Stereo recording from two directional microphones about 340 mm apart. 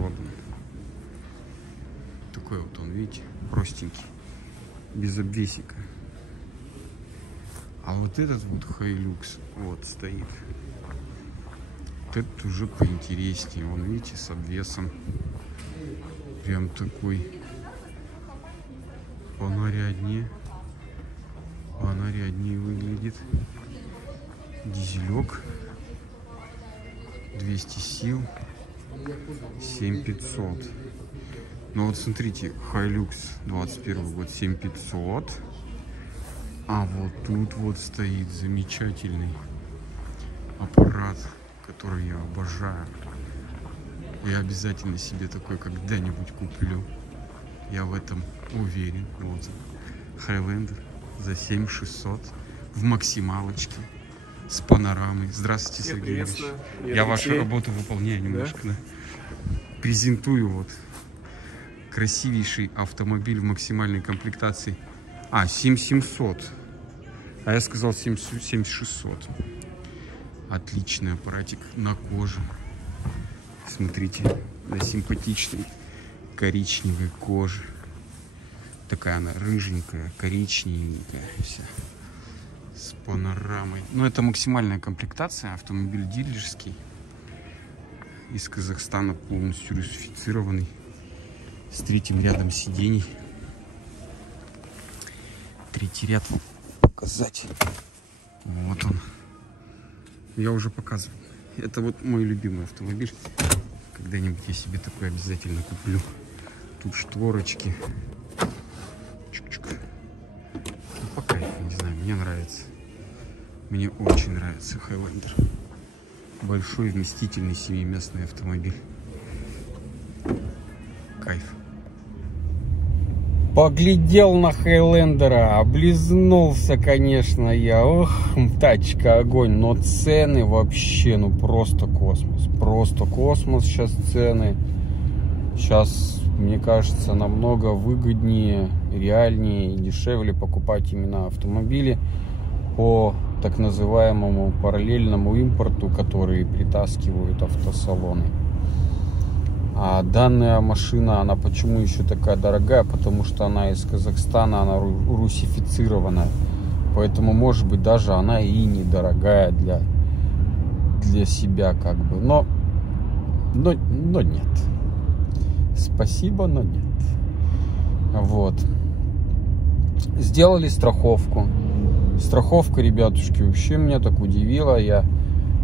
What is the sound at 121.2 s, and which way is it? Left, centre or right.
Speech, centre.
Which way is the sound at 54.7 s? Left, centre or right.
Centre.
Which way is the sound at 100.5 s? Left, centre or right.
Centre.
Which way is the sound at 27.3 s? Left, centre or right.
Centre.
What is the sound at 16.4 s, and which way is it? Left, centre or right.
Speech, centre.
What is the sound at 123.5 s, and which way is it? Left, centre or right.
Speech, centre.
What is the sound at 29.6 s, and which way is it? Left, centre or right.
Speech, centre.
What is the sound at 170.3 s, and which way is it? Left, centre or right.
Speech, centre.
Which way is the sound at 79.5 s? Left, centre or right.
Centre.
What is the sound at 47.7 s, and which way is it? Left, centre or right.
Speech, centre.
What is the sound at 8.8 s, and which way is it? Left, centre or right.
Speech, centre.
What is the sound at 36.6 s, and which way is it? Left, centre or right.
Speech, centre.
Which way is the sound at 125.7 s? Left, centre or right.
Centre.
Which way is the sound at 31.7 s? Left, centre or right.
Centre.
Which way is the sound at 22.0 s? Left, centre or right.
Centre.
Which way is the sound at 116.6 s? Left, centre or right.
Centre.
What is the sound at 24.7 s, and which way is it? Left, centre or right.
Speech, centre.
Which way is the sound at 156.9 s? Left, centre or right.
Centre.